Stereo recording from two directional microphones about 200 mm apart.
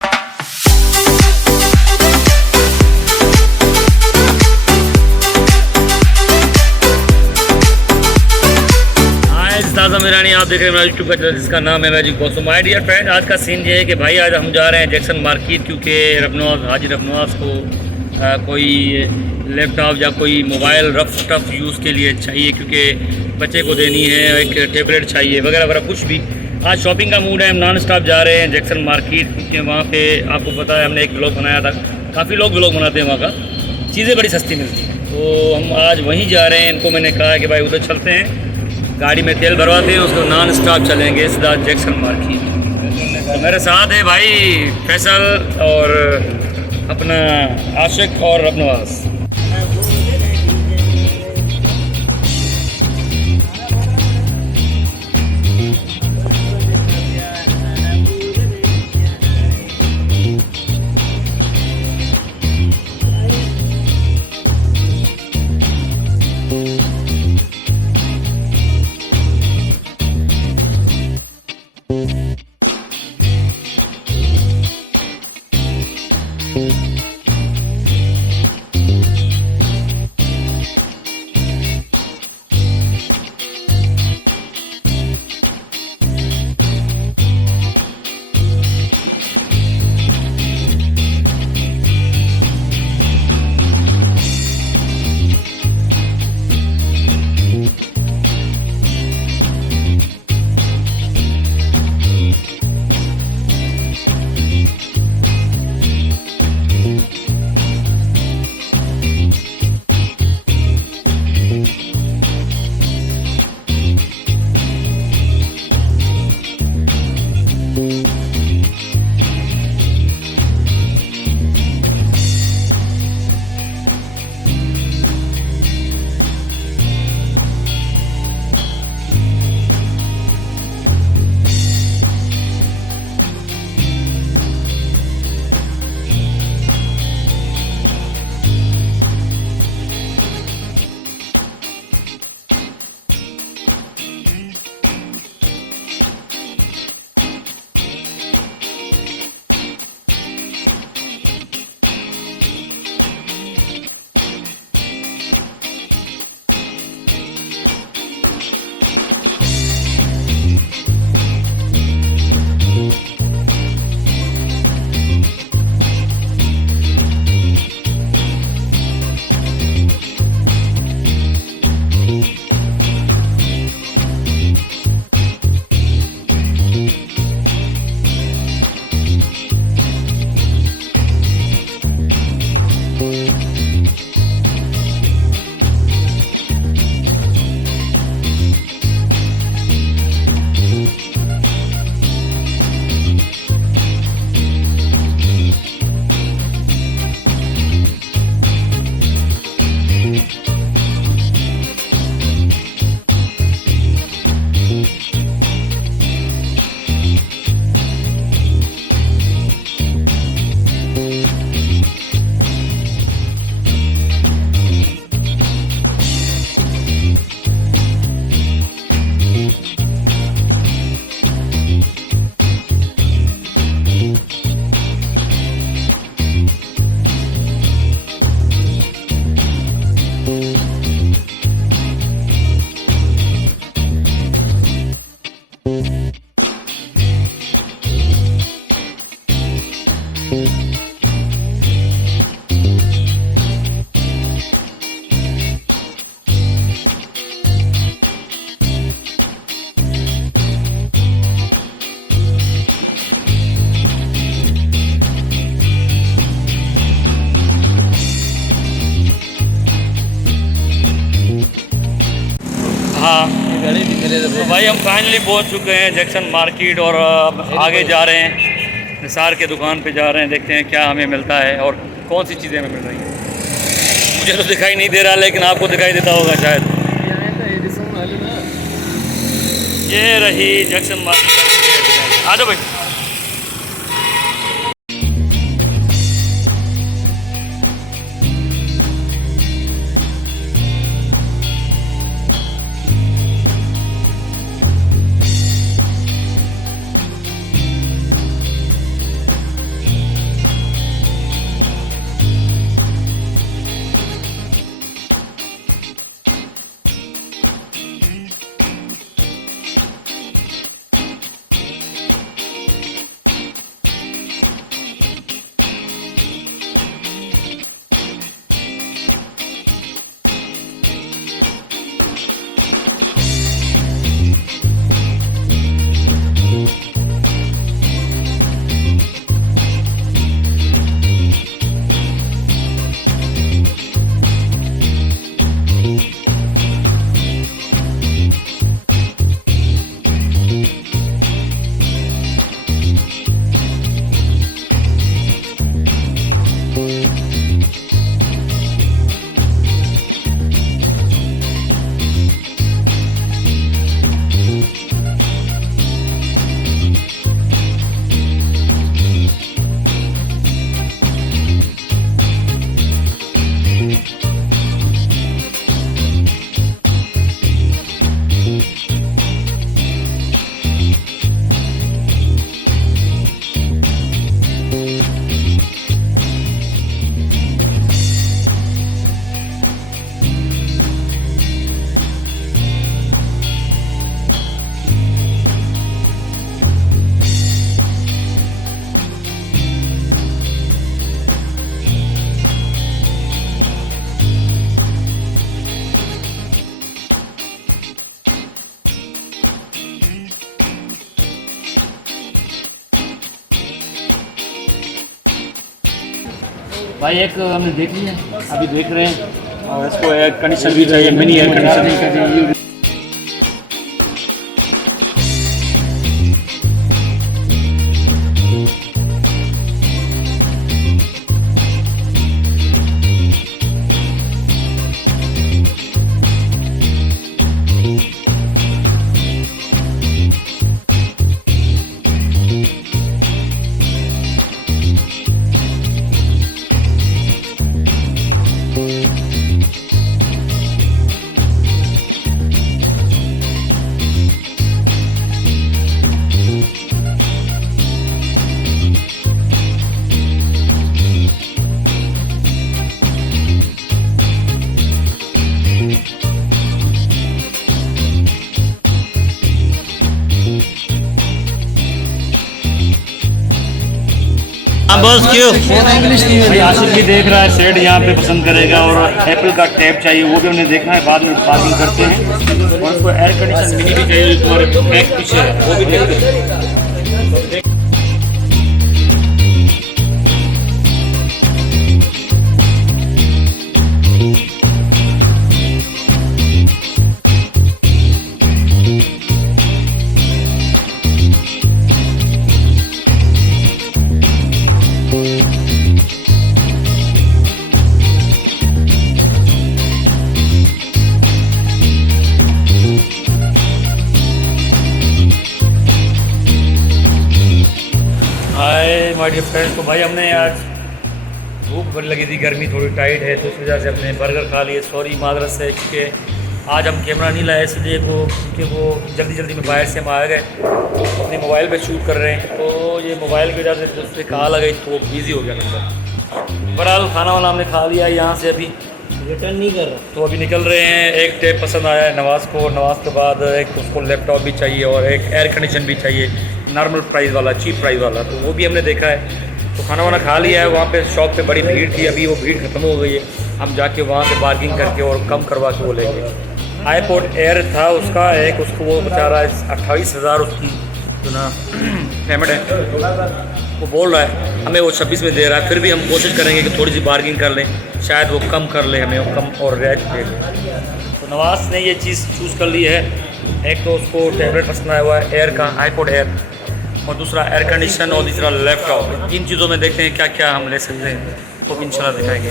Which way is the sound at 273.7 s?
55° right (ahead or behind).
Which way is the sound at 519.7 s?
5° left (ahead or behind).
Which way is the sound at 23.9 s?
5° left (ahead or behind).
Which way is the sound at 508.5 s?
5° left (ahead or behind).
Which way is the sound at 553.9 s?
10° right (ahead or behind).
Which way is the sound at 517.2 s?
Centre (ahead or behind).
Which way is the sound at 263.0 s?
5° left (ahead or behind).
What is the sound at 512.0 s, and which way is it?
A man's voice, centre (ahead or behind).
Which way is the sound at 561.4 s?
5° right (ahead or behind).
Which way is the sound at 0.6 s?
Centre (ahead or behind).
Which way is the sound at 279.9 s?
Centre (ahead or behind).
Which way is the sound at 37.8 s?
10° right (ahead or behind).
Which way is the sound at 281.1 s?
60° right (ahead or behind).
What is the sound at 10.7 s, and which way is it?
Speech, 5° right (ahead or behind).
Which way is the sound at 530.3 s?
5° left (ahead or behind).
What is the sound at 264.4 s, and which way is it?
Speech, 5° left (ahead or behind).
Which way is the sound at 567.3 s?
10° right (ahead or behind).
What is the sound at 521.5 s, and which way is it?
A man's voice, 5° left (ahead or behind).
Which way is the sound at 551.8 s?
10° right (ahead or behind).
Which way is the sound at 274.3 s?
Centre (ahead or behind).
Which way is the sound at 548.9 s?
10° right (ahead or behind).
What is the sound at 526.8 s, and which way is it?
A man's voice, 5° left (ahead or behind).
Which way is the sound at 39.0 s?
5° left (ahead or behind).